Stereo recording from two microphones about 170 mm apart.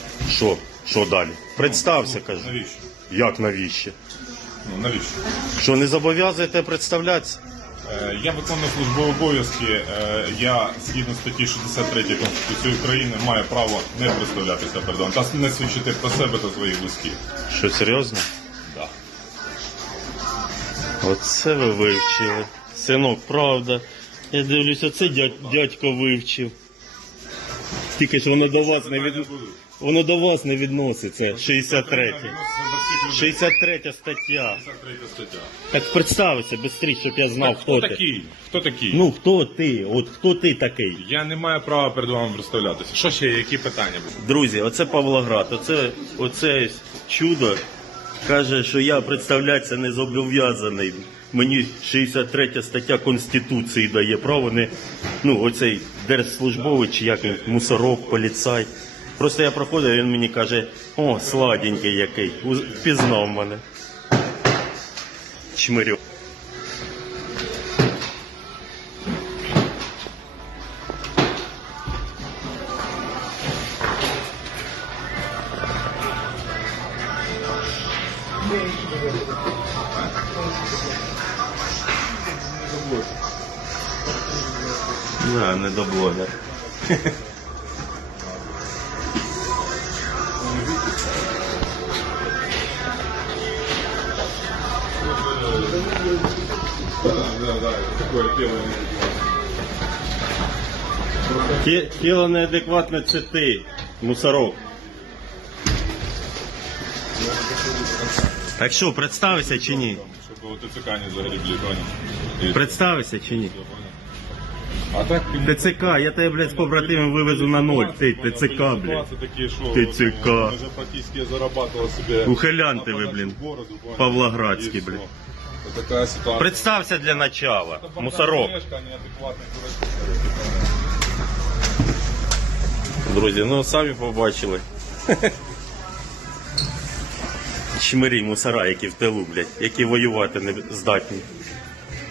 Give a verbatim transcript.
Що? Що далі? Представся, ну, кажу. Навіщо? Як навіщо? Ну, навіщо? Що, не зобов'язуєте представлятися? Е, я виконую службові обов'язки. Е, я, згідно статті шістдесят три Конституції України, маю право не представлятися перед вами та не свідчити про себе та своїх близьких. Що, серйозно? Так. Да. Оце ви вивчили. Синок, правда. Я дивлюсь, оце дядь, дядько вивчив. Тільки ж воно до вас не від... воно до вас не відноситься. шістдесят третя. шістдесят третя стаття. Так представися швидше, щоб я знав, так, хто, хто ти. Такий? Хто такий? Ну, хто ти? От хто ти такий? Я не маю права перед вами представлятися. Що ще, які питання будуть? Друзі, оце Павлоград, оце, оце чудо. Каже, що я представлятися не зобов'язаний. Мені шістдесят третя стаття Конституції дає право, не, ну, оцей держслужбовець, чи як він, мусорок, поліцай. Просто я проходив, він мені каже, о, сладенький який, впізнав мене. Чмирю. Да, не до блогер. Тіло неадекватне, це ти, мусорок. Так що, представися чи ні? Представися чи ні? А так, ТЦК, я тебе, блядь, з побратимом вивезу на ноль. Ти, ТЦК, блядь. ТЦК. Ухилянти ви, блін. Павлоградські, блядь. Представся для начала, мусорок. Друзі, ну самі побачили. Чмирі, мусора, які в тилу, блядь, які воювати не здатні.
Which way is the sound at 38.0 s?
15° left (ahead or behind).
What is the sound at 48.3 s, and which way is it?
A man's voice, 15° left (ahead or behind).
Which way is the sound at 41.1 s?
5° left (ahead or behind).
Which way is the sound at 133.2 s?
10° left (ahead or behind).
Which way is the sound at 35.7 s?
50° left (ahead or behind).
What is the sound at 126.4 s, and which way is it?
A man's voice, 15° left (ahead or behind).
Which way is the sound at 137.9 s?
10° left (ahead or behind).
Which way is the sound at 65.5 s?
15° left (ahead or behind).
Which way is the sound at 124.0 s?
20° right (ahead or behind).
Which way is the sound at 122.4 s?
20° left (ahead or behind).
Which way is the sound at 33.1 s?
40° left (ahead or behind).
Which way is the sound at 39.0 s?
65° left (ahead or behind).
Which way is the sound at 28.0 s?
90° left.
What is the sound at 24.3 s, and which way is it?
A man's voice, 55° left (ahead or behind).